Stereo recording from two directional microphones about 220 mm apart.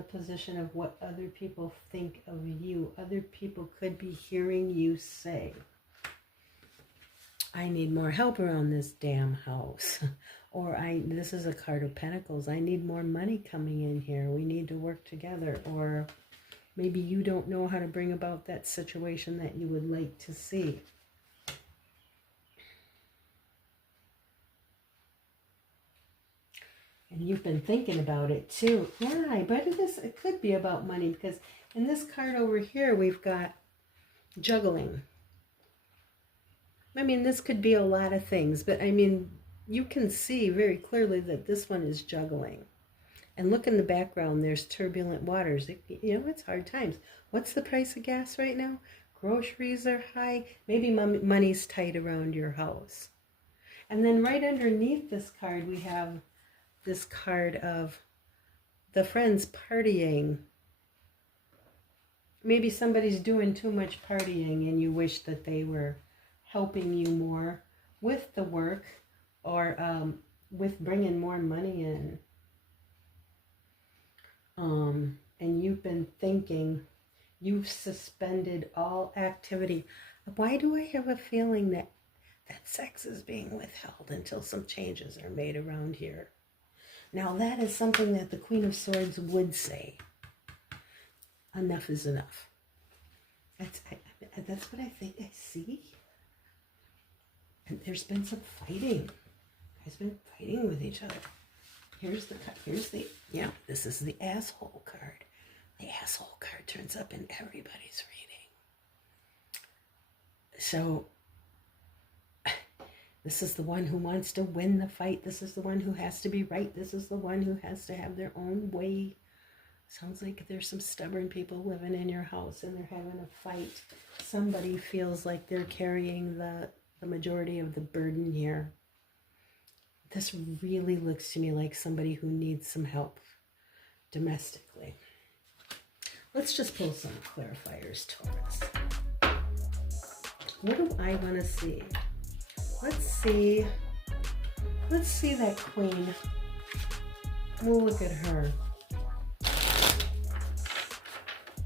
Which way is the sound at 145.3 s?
Centre (ahead or behind).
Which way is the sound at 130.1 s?
40° left (ahead or behind).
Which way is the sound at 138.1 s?
50° left (ahead or behind).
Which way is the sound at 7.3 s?
50° left (ahead or behind).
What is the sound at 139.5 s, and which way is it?
Music, centre (ahead or behind).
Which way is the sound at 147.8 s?
Centre (ahead or behind).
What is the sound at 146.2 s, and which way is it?
Music, centre (ahead or behind).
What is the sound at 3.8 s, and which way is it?
Speech, 45° left (ahead or behind).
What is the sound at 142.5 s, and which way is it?
Music, centre (ahead or behind).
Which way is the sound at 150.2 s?
Centre (ahead or behind).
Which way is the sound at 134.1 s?
40° left (ahead or behind).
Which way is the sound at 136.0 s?
45° left (ahead or behind).